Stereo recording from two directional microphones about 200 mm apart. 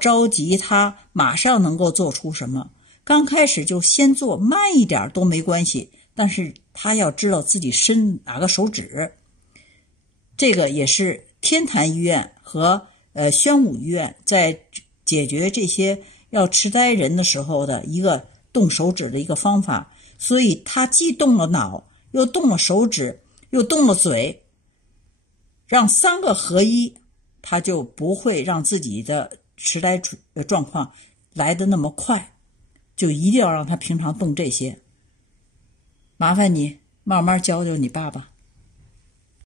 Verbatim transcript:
着急他马上能够做出什么。刚开始就先做慢一点都没关系，但是他要知道自己伸哪个手指。这个也是天坛医院和呃宣武医院在解决这些要痴呆人的时候的一个动手指的一个方法。所以他既动了脑，又动了手指，又动了嘴，让三个合一，他就不会让自己的痴呆状况来得那么快，就一定要让他平常动这些。麻烦你慢慢教教你爸爸。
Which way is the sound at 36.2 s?
35° left (ahead or behind).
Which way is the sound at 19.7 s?
30° left (ahead or behind).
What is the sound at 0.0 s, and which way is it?
Speech, 30° left (ahead or behind).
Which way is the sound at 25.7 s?
35° left (ahead or behind).